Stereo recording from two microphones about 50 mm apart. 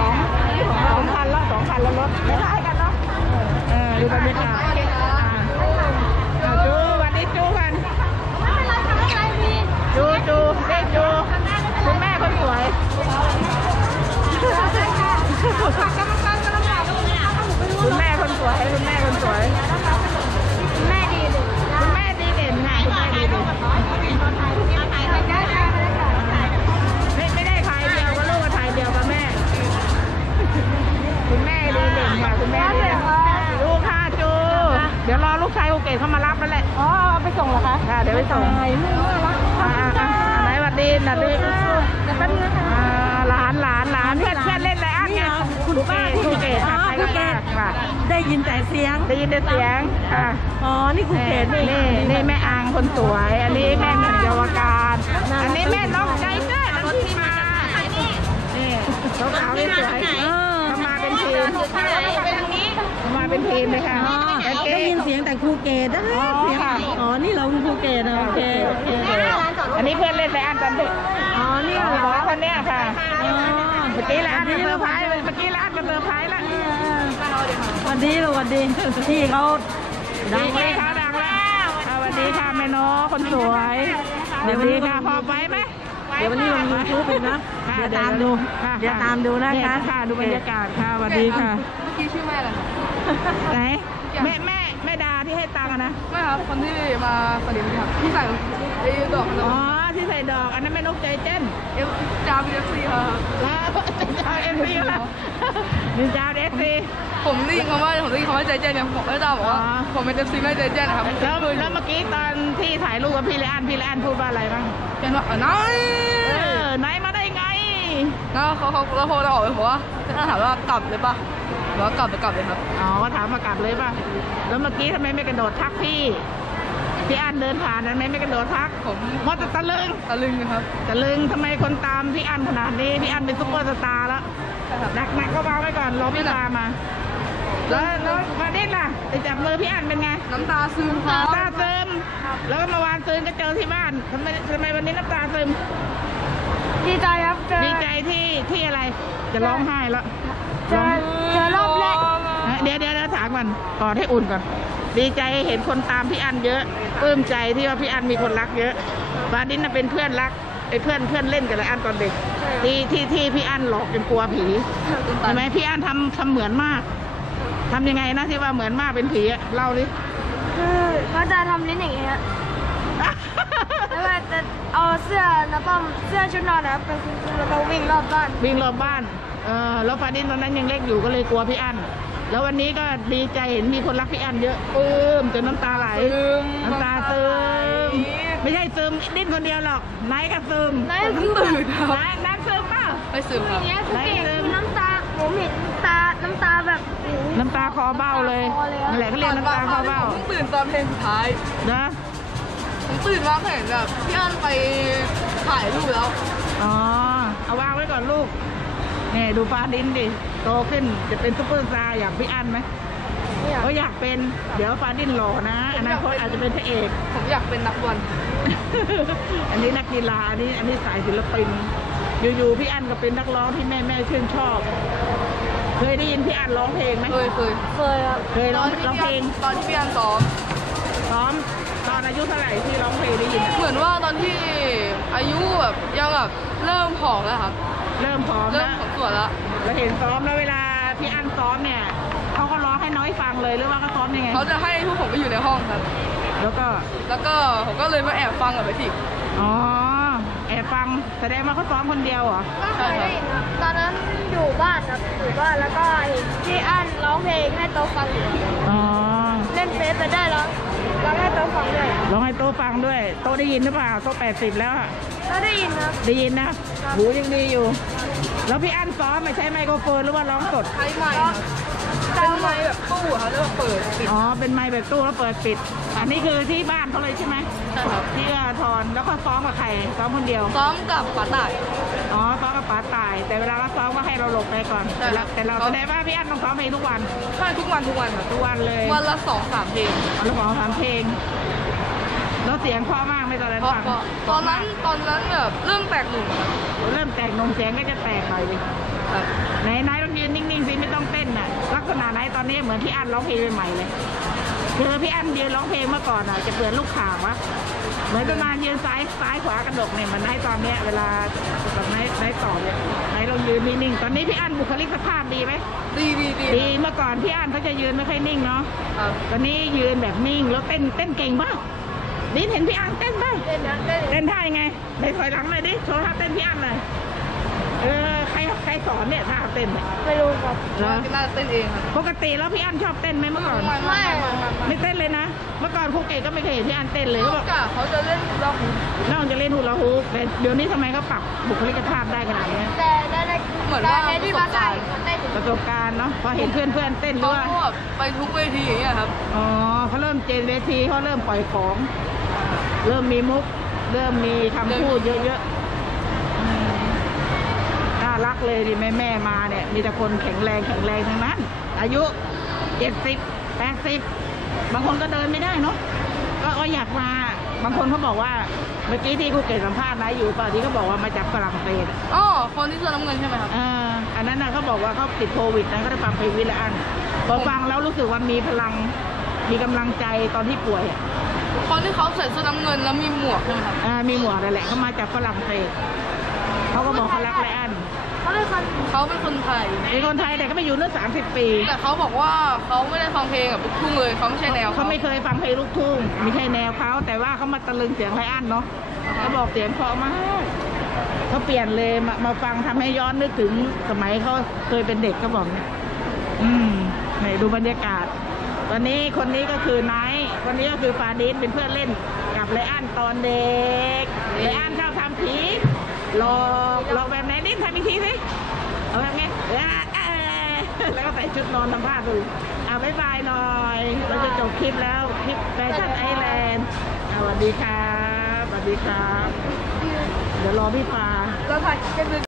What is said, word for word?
สองคันแล้วสองคันแล้วรถไม่ได้กันเนาะเออดูบรรยากาศจูวันนี้จูกันจูจูเด็กจูคุณแม่คนสวยคุณแม่คนสวยคุณแม่คนสวยคุณแม่ดีเด่นคุณแม่ดีเด่นค่ะคุณแม่ดีเด่นไม่ไม่ได้ถ่ายเดียวก็ลูกก็ถ่ายเดียวกับแม่คุณแม่ดีเด่นค่ะคุณแม่ดีเด่นลูกค่ะจูเดี๋ยวรอลูกชายโอเคเข้ามารับแล้วแหละอ๋อไปส่งเหรอคะค่ะเดี๋ยวไปส่งอ่าอ่าไหนสวัสดีสวัสดีเดี๋ยวแป๊บนึงนะคะหลานหลานหลานเพื่อนเพื่อนเล่นอะไรอ่ะเนี่ยคุณป้าคุณเกศค่ะใครก็ป้าได้ยินแต่เสียงได้ยินแต่เสียงอ่ะอ๋อนี่คุณเกศนี่นี่แม่อังคนสวยอันนี้แม่หนึ่งเยาวการอันนี้แม่น้องใจแม่น้องที่มานี่สาวที่สวยเขามาเป็นทีมมาเป็นทีมเลยค่ะได้ยินเสียงแต่ครูเกศได้เสียงอ๋อนี่เราครูเกศโอเคอันนี้เพื่อนเล่นแต่อันตอนเด็กอ๋อนี่เหรอคนเนี้ยค่ะเมื่อกี้แล้วอันเซอร์ไพรส์เมื่อกี้แล้วอันเป็นเซอร์ไพรส์แล้ววันดีลูกวันดีที่เขาดังเลยค่ะดังแล้ววันดีค่ะแม่น้องคนสวยเดี๋ยววันนี้ค่ะพอไปไหมเดี๋ยววันนี้ลงยูทูบเป็นนะเดี๋ยวตามดูเดี๋ยวตามดูนะคะค่ะดูบรรยากาศค่ะวันดีค่ะเมื่อกี้ชื่อแม่อะไรไหนแม่แม่แม่ดาที่ให้ตังค์นะไม่ครับคนที่มาสลิมครับที่ใส่ไอ้ดอกอ๋อที่ใส่ดอกอันนั้นแม่นกใจเต้นเอฟจ้าเอฟซีครับแล้วจ้าเอฟซีแล้วนี่จ้าเอฟซีผมได้ยินคำว่าผมได้ยินคำว่าใจเต้นเนี่ยผมก็ตอบบอกว่าผมเป็นเอฟซีไม่ใจเต้นครับแล้วแล้วเมื่อกี้ตอนที่ถ่ายรูปกับพี่เลอันพี่เลอันพูดว่าอะไรบ้างเป็นว่าไหนเออไหนมาได้ไงแล้วเขาเขาแล้วพอเราออกไปบอกว่าถามว่ากลับเลยป่ะบอกว่ากลับไปกลับเลยครับอ๋อถามมากลับเลยป่ะแล้วเมื่อกี้ทำไมไม่กระโดดทักพี่พี่อันเดินผ่านทำไมไม่กระโดดทักผมมอตตะลึงตะลึงครับตะลึงทำไมคนตามพี่อันขนาดนี้พี่อันเป็นซุปเปอร์สตาร์แล้วหนักหนักก็วางไว้ก่อนรอพี่ตามาแล้วแล้วมาเด่นล่ะไปจับมือพี่อันเป็นไงน้ำตาซึมน้ำตาซึมแล้วก็มาวานซึมก็เจอที่บ้านทำไมทำไมวันนี้น้ำตาซึมดีใจครับดีใจที่ที่อะไรจะร้องไห้แล้วเจอเจอรอบแรกเดี๋ยวเดี๋ยวถามก่อนกอดให้อุ่นก่อนดีใจเห็นคนตามพี่อันเยอะปลื้มใจที่ว่าพี่อันมีคนรักเยอะบาดินน่ะเป็นเพื่อนรักไอ้เพื่อนเพื่อนเล่นกับไอ้อันตอนเด็กที่ที่ที่พี่อันหลอกจนกลัวผีใช่ไหมพี่อันทำทำเหมือนมากทำยังไงนะที่ว่าเหมือนมากเป็นผีเล่าดิคือเขาจะทำลิ้นอย่างเงี้ยแล้วก็จะเอาเสื้อน้ำป้อมเสื้อชุดนอนนะไปแล้วก็วิ่งรอบบ้านวิ่งรอบบ้านเออแล้วฟาดินตอนนั้นยังเล็กอยู่ก็เลยกลัวพี่อันแล้ววันนี้ก็ดีใจเห็นมีคนรักพี่อันเยอะปลื้มจนน้ำตาไหลน้ำตาซึมไม่ใช่ซึมดิ้นคนเดียวหรอกไหนก็ซึมไหนก็ซึมไหนน้ำซึมป่ะไปซึมอย่างเงี้ยคือเก่งน้ำตาผมเห็นตาน้ำตาแบบน้ำตาคอเบ้าเลยนั่นแหละเขาเรียกน้ำตาคอเบ้าผมตื่นตอนเพลงสุดท้ายนะผมตื่นมาเห็นแบบพี่อันไปถ่ายรูปแล้วอ๋อเอาวางไว้ก่อนลูกนี่ดูฟ้าดินดิโตขึ้นจะเป็นซุปเปอร์สตาร์อยากพี่อันไหมก็อยากเป็นเดี๋ยวฟ้าดินหล่อนะอนาคตอาจจะเป็นพระเอกผมอยากเป็นนักบอลอันนี้นักกีฬาอันนี้อันนี้สายศิลปินอยู่ๆพี่อันก็เป็นนักร้องที่แม่แม่ชื่นชอบเคยได้ยินพี่อันร้องเพลงไหมเคยเคยเคยเคยร้องร้องเพลงตอนที่พี่อันซ้อมซ้อม ตอนอายุเท่าไหร่ที่ร้องเพลงได้ยินเหมือนว่าตอนที่อายุแบบยังแบบเริ่มผอมแล้วครับเริ่มผอมเริ่มผอมตัวแล้วเราเห็นซ้อมแล้วเวลาพี่อันซ้อมเนี่ยเขาก็ร้องให้น้อยฟังเลยหรือว่าเขาซ้อมยังไงเขาจะให้พวกผมไปอยู่ในห้องครับแล้วก็แล้วก็ผมก็เลยมาแอบฟังกับไปสิอ๋อแอบฟังแสดงว่าเขาซ้อมคนเดียวเหรอใช่ครับตอนนั้นอยู่บ้านครับอยู่บ้านแล้วก็เห็นพี่อันร้องเพลงให้โต๊ะฟังอยู่อ๋อเล่นเฟซไปได้แล้วร้องให้โต๊ะฟังด้วยร้องให้โต๊ะฟังด้วยโต๊ะได้ยินหรือเปล่าโต๊ะแปดสิบแล้วก็ได้ยินครับได้ยินนะหูยังดีอยู่แล้วพี่อันซ้อมไม่ใช้ไมโครโฟนหรือว่าร้องสดใช้ไมค์เป็นไมค์แบบตู้เขาเรียกว่าเปิดปิดอ๋อเป็นไมค์แบบตู้แล้วเปิดปิดอันนี้คือที่บ้านเขาเลยใช่ไหมใช่ครับที่ทอนแล้วก็ซ้อมกับใครซ้อมคนเดียวซ้อมกับป๋าต่ายอ๋อซ้อมกับป๋าต่ายแต่เวลาเราซ้อมก็ให้เราหลบไปก่อนแต่เราแสดงว่าพี่อันต้องซ้อมเพลงทุกวันใช่ทุกวันทุกวันค่ะทุกวันเลยวันละสองสามเพลงวันละสองสามเพลงแล้วเสียงเพราะมากไม่ตอนนั้นฟังตอนนั้นตอนนั้นแบบเริ่มแตกหนุ่มเริ่มแตกหนุ่มเสียงก็จะแตกหน่อยเลยไหนไหนต้องยืนนิ่งๆสิไม่ต้องเต้นน่ะลักษณะไหนตอนนี้เหมือนพี่อันร้องเพลงใหม่เลยคือพี่อันยืนร้องเพลงเมื่อก่อนอ่ะจะเปลี่ยนลูกข่าววะเหมือนประมาณยืนซ้ายซ้ายขวากระดกเนี่ยมันให้ตอนเนี้ยเวลาแบบไหนไหนต่อเนี่ยไหนลองยืนนิ่งๆตอนนี้พี่อันบุคลิกภาพดีไหมดีดีดีดีเมื่อก่อนพี่อันเขาจะยืนไม่ค่อยนิ่งเนาะตอนนี้ยืนแบบนิ่งแล้วเต้นเต้นเก่งมากนี่เห็นพี่อันเต้นบ้างเต้นเต้นท่ายังไงไปถอยหลังเลยดิโชว์ท่าเต้นพี่อันเลยเออใครใครสอนเนี่ยท่าเต้นไม่รู้ครับน่าจะเต้นเองครับปกติแล้วพี่อันชอบเต้นไหมเมื่อก่อนไม่ไม่เต้นเลยนะเมื่อก่อนครูเก๋ก็ไม่เคยเห็นพี่อันเต้นเลยเขาบอกเขาจะเล่นฮูลาฮูปน้องจะเล่นฮูลาฮูปแต่เดี๋ยวนี้ทำไมเขาปรับบุคลิกภาพได้ขนาดนี้แต่ได้เหมือนว่าที่บ้านได้ประสบการณ์เนาะพอเห็นเพื่อนเพื่อนเต้นด้วยไปทุกเวทีอย่างเงี้ยครับอ๋อเขาเริ่มเจนเวทีเขาเริ่มปล่อยของเริ่มมีมุกเริ่มมีคำพูดเยอะๆน่ารักเลยดิแม่แม่มาเนี่ยมีแต่คนแข็งแรงแข็งแรงทั้งนั้นอายุเจ็ดสิบแปดสิบบางคนก็เดินไม่ได้เนาะก็อยากมาบางคนเขาบอกว่าเมื่อกี้ที่ครูเก๋สัมภาษณ์นะอยู่ป่ะที่เขาบอกว่ามาจากฝรั่งเศสอ๋อคนที่เสื้อน้ำเงินใช่ไหมครับอ่าอันนั้นนะเขาบอกว่าเขาติดโควิดนะก็ได้ฟังเพลงวิลาอันพอฟังแล้วรู้สึกว่ามีพลังมีกำลังใจตอนที่ป่วยคนที่เขาใส่เสื้อน้ำเงินแล้วมีหมวกใช่ไหมครับอ่ามีหมวกนั่นแหละเขามาจากฝรั่งเศสเขาก็บอกเขารักไลอ้อนเขาเป็นคนเขาเป็นคนไทยเป็นคนไทยแต่ก็ไปอยู่เนื่อสามสิบปีแต่เขาบอกว่าเขาไม่ได้ฟังเพลงกับลูกทุ่งเลยเขาไม่ใช่แนวเขาไม่เคยฟังเพลงลูกทุ่งไม่ใช่แนวเขาแต่ว่าเขามาตะลึงเสียงไลอ้อนเนาะเขาบอกเสียงเพราะมากเขาเปลี่ยนเลยมามาฟังทำให้ย้อนนึกถึงสมัยเขาเคยเป็นเด็กเขาบอกเนี่ยอืมไหนดูบรรยากาศวันนี้คนนี้ก็คือไนท์คนนี้ก็คือฟาดิสเป็นเพื่อนเล่นกับไลอ้อนตอนเด็กไลอ้อนชอบทำผีหลอกหลอกแบบไหนนิดทำอีกทีสิเอาแบบไงแล้วก็ใส่ชุดนอนทำผ้าดูเอาบ๊ายบายหน่อยเราจะจบคลิปแล้วคลิปแฟชั่นไอแลนด์สวัสดีครับสวัสดีครับเดี๋ยวรอพี่ปาแล้วถ่าย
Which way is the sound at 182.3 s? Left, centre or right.
Right.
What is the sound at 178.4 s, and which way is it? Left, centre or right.
A man's voice, right.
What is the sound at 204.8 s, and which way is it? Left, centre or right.
Music, centre.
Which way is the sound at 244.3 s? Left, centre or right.
Right.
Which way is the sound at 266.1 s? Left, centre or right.
Right.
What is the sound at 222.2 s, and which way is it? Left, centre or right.
Speech, right.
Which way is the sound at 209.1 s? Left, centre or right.
Right.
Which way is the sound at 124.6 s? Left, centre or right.
Right.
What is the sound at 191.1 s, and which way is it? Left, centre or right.
Speech, right.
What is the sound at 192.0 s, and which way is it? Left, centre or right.
Speech, right.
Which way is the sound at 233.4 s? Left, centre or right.
Right.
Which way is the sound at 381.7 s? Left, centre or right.
Right.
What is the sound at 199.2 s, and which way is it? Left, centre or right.
Speech, centre.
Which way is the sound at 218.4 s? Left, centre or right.
Right.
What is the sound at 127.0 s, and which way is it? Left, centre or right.
Speech, right.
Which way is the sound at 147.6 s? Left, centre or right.
Right.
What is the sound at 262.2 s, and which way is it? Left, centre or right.
Speech, right.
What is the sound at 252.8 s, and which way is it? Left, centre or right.
Speech, centre.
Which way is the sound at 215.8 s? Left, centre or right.
Right.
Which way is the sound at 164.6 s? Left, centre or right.
Right.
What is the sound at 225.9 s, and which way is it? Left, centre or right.
Speech, right.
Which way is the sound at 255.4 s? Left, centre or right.
Centre.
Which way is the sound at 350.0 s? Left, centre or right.
Right.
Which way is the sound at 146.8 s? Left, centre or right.
Centre.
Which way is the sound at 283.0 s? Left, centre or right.
Right.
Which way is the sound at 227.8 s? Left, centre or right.
Right.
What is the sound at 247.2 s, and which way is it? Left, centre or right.
Speech, right.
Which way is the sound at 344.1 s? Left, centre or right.
Centre.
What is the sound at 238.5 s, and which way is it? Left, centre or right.
Speech, right.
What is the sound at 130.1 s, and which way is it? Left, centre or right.
Speech, right.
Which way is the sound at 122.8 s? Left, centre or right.
Right.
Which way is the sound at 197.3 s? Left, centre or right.
Right.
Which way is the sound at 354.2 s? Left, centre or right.
Right.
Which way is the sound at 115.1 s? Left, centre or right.
Centre.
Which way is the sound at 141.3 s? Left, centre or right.
Right.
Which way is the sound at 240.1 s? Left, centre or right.
Right.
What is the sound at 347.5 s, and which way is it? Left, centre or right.
Speech, right.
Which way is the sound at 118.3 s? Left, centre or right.
Right.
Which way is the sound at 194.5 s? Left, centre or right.
Right.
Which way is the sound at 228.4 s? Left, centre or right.
Right.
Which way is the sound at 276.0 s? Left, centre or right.
Right.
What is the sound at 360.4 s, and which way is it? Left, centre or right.
Speech, right.